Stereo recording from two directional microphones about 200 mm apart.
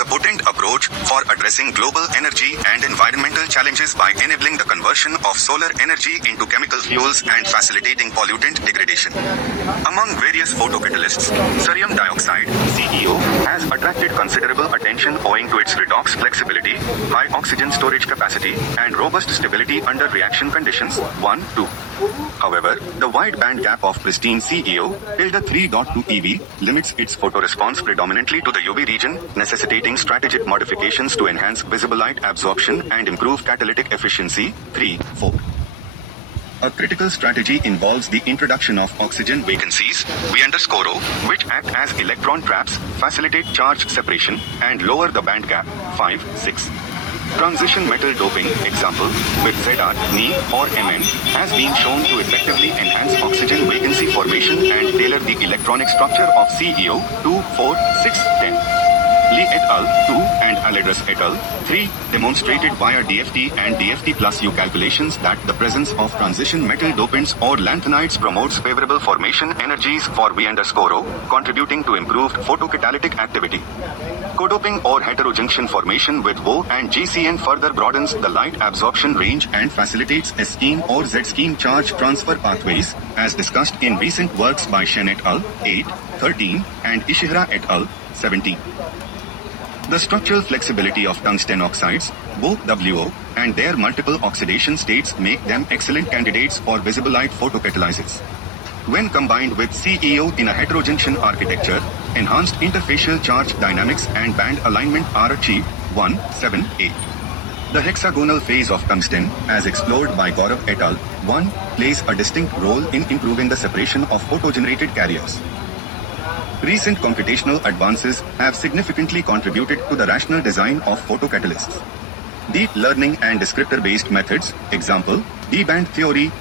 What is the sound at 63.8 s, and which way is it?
Speech, 40° right (ahead or behind).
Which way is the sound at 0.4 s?
50° right (ahead or behind).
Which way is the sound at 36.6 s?
50° right (ahead or behind).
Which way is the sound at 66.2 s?
40° right (ahead or behind).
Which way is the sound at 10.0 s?
45° right (ahead or behind).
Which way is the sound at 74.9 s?
40° right (ahead or behind).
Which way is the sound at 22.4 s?
35° right (ahead or behind).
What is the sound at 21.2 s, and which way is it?
Speech, 40° right (ahead or behind).